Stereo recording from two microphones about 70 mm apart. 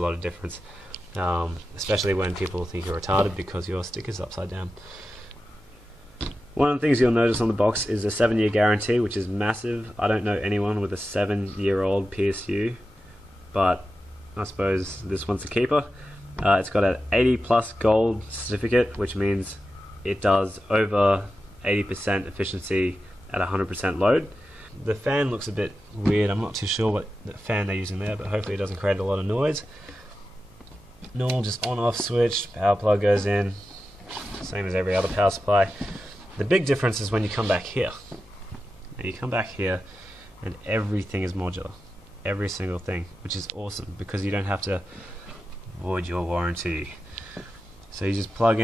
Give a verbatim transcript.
a lot of difference, um, especially when people think you're retarded because your sticker's upside down. One of the things you'll notice on the box is a seven year guarantee, which is massive. I don't know anyone with a seven year old P S U, but I suppose this one's a keeper. Uh, it's got an eighty plus gold certificate, which means it does over eighty percent efficiency at one hundred percent load. The fan looks a bit weird. I'm not too sure what fan they're using there, but hopefully it doesn't create a lot of noise. Normal, just on-off switch, power plug goes in, same as every other power supply. The big difference is when you come back here. Now you come back here and everything is modular. Every single thing, which is awesome because you don't have to void your warranty. So you just plug in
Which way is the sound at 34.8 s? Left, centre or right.
Centre.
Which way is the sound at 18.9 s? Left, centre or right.
Right.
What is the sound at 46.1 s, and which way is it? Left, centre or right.
Speech, centre.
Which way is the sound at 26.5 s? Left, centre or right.
Centre.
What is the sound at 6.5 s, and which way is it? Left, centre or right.
Speech, centre.